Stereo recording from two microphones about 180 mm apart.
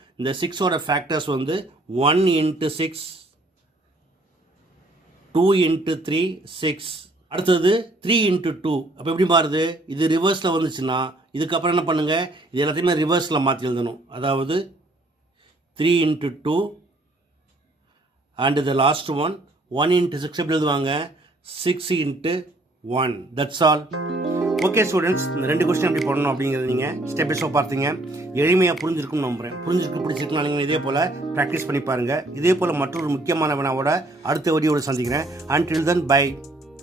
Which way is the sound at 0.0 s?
30° right (ahead or behind).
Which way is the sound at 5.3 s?
30° right (ahead or behind).